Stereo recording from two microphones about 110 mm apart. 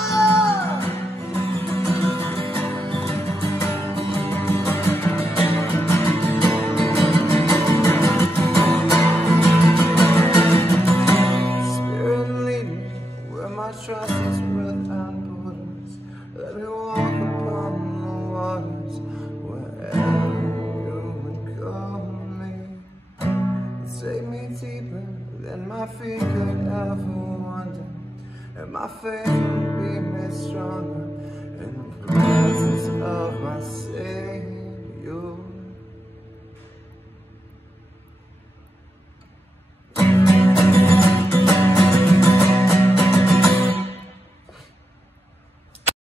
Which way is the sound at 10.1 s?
25° left (ahead or behind).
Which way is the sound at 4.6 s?
20° left (ahead or behind).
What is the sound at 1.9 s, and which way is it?
Music, 60° right (ahead or behind).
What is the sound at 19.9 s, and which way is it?
Music, 55° right (ahead or behind).